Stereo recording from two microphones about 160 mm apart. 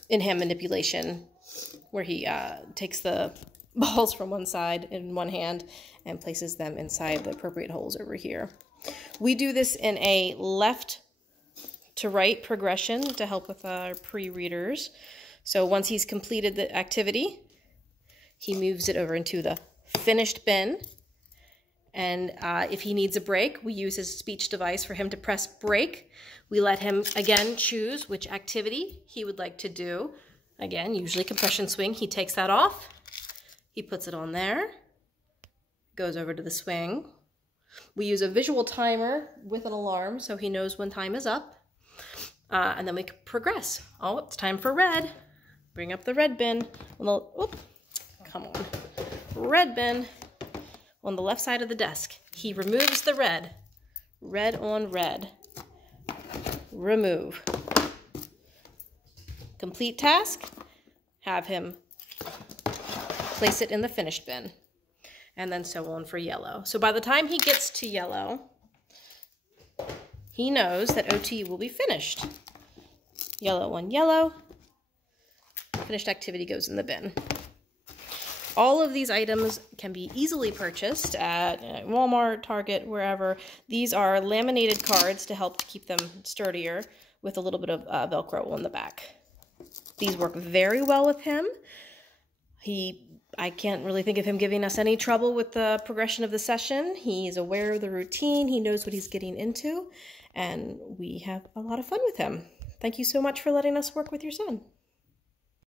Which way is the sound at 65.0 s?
10° left (ahead or behind).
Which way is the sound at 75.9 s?
Centre (ahead or behind).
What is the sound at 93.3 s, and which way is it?
Speech, centre (ahead or behind).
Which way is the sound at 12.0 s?
Centre (ahead or behind).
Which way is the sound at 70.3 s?
5° left (ahead or behind).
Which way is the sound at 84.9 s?
Centre (ahead or behind).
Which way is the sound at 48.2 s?
20° left (ahead or behind).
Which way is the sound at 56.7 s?
Centre (ahead or behind).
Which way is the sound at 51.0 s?
5° left (ahead or behind).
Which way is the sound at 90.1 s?
Centre (ahead or behind).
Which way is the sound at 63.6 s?
Centre (ahead or behind).